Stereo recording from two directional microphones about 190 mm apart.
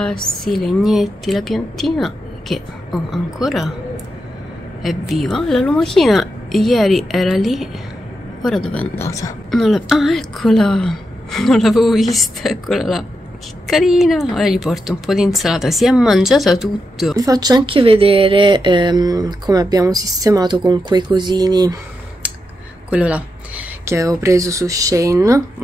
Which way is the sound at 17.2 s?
20° right (ahead or behind).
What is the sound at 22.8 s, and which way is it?
Speech, 5° right (ahead or behind).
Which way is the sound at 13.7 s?
Centre (ahead or behind).